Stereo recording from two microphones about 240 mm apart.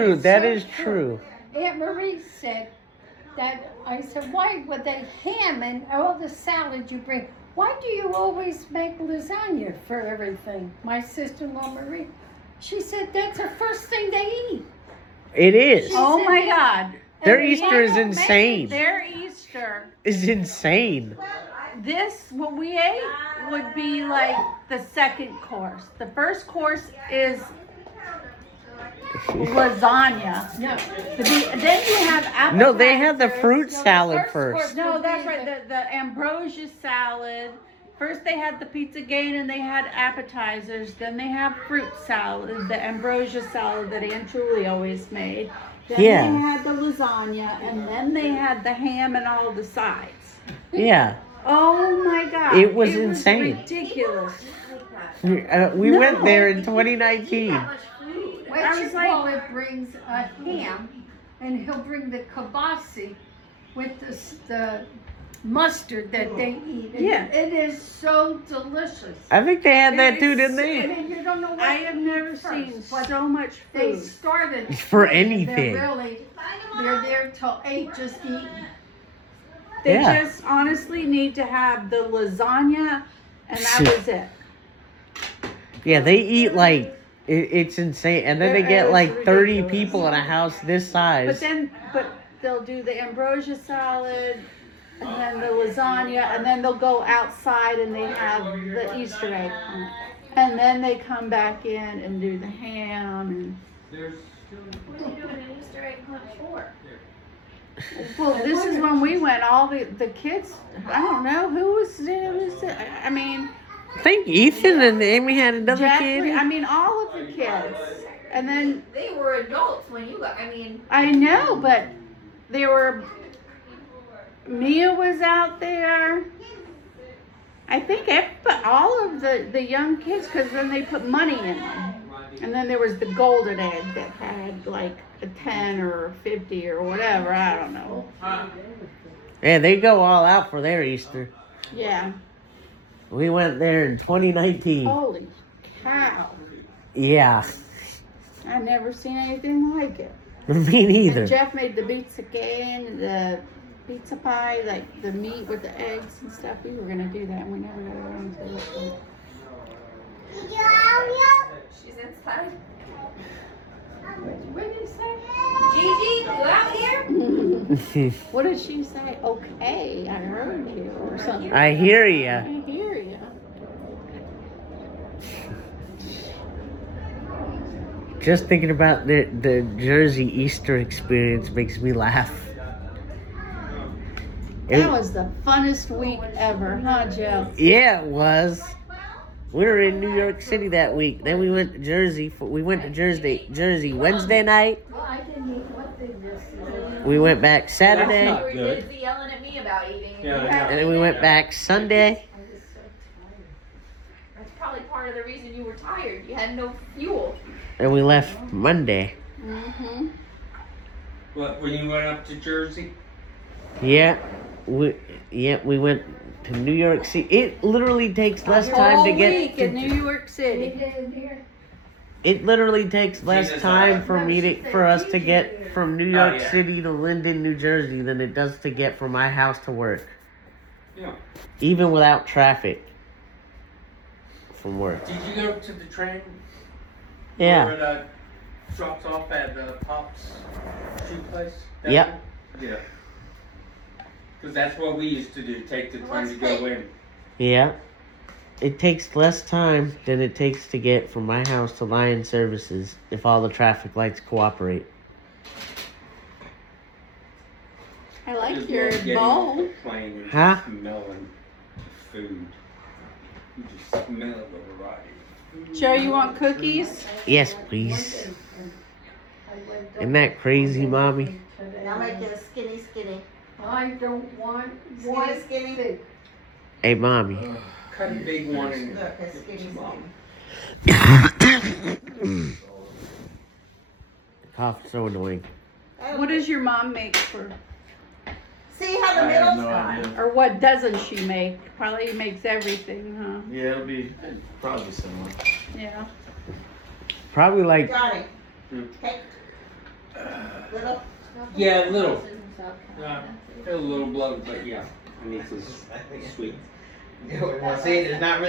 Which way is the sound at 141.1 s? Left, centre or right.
Centre.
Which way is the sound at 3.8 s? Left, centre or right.
Centre.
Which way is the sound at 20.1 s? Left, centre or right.
Centre.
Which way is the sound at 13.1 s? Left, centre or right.
Centre.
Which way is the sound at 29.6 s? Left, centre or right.
Centre.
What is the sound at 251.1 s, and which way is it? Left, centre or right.
Speech, right.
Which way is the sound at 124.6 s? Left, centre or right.
Left.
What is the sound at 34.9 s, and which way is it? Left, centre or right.
A woman's voice, centre.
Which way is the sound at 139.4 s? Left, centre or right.
Left.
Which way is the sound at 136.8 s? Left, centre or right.
Left.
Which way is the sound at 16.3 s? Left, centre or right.
Centre.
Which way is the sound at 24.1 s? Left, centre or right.
Centre.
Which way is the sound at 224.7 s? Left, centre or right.
Centre.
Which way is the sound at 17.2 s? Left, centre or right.
Centre.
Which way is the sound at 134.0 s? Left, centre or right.
Centre.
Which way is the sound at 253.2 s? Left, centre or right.
Right.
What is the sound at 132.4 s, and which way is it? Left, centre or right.
A woman's voice, left.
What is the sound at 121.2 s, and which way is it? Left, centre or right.
A woman's voice, left.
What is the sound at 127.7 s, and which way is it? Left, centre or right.
A woman's voice, left.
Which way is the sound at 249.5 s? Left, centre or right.
Right.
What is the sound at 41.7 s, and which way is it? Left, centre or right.
A woman's voice, centre.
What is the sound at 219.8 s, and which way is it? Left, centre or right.
A woman's voice, centre.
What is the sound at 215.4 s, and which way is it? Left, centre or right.
Speech, right.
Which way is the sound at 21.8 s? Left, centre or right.
Centre.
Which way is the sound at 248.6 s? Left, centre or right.
Centre.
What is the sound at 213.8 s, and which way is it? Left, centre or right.
Speech, right.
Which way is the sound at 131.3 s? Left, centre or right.
Centre.